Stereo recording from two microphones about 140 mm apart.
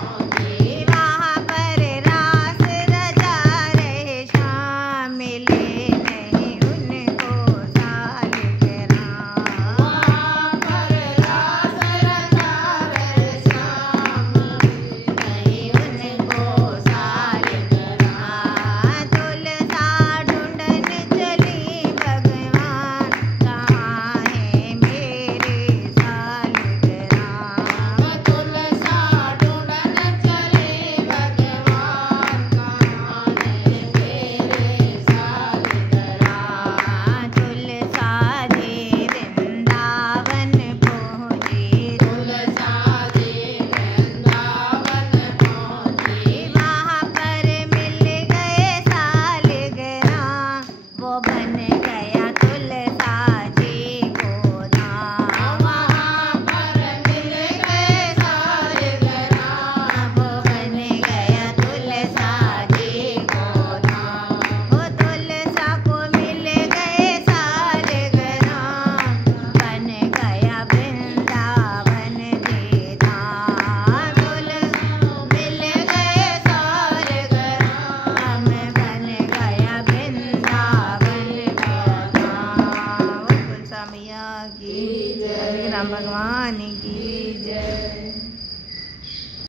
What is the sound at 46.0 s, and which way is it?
Music, 5° right (ahead or behind).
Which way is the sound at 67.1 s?
5° right (ahead or behind).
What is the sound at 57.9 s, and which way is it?
Carnatic music, 5° right (ahead or behind).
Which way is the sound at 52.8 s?
5° right (ahead or behind).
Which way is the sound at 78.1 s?
10° right (ahead or behind).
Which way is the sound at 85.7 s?
10° right (ahead or behind).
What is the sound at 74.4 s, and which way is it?
Music, 5° right (ahead or behind).